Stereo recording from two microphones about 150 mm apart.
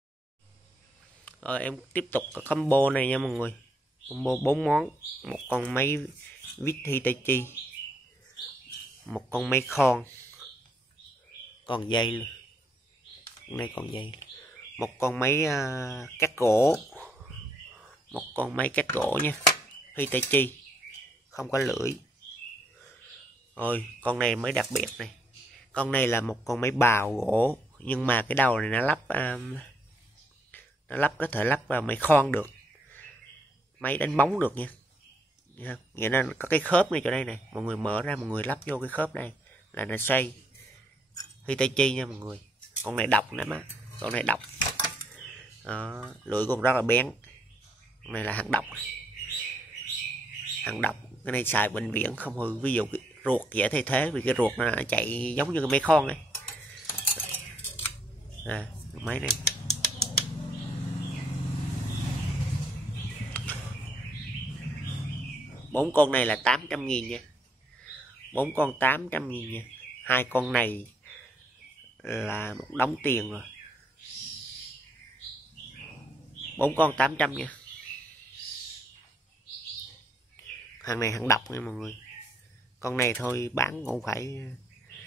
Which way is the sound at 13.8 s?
35° left (ahead or behind).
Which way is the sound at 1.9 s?
10° left (ahead or behind).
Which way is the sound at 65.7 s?
10° left (ahead or behind).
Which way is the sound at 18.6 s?
10° left (ahead or behind).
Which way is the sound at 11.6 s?
35° left (ahead or behind).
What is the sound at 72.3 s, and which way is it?
A man's voice, 15° left (ahead or behind).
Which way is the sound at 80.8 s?
25° left (ahead or behind).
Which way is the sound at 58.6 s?
5° right (ahead or behind).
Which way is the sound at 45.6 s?
10° left (ahead or behind).